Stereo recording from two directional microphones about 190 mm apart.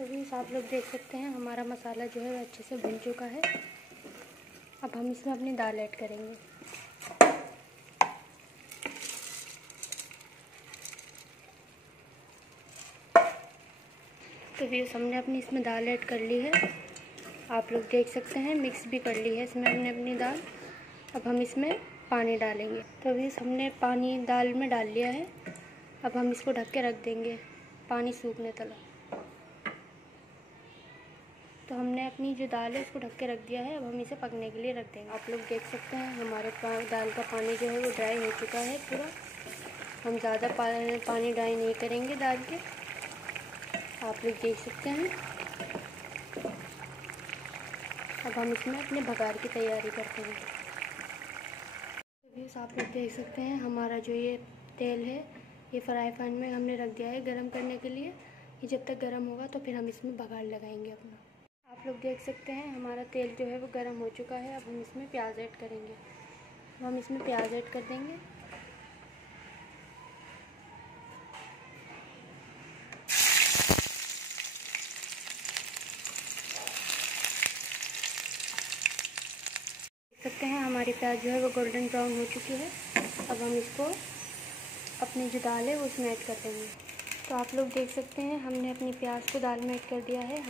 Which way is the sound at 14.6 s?
5° left (ahead or behind).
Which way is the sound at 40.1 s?
Centre (ahead or behind).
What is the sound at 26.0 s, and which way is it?
Speech, centre (ahead or behind).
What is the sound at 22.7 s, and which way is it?
Speech, 5° left (ahead or behind).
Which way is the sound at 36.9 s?
Centre (ahead or behind).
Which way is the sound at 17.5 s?
5° left (ahead or behind).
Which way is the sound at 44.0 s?
5° left (ahead or behind).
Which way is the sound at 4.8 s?
5° left (ahead or behind).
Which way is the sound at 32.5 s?
5° right (ahead or behind).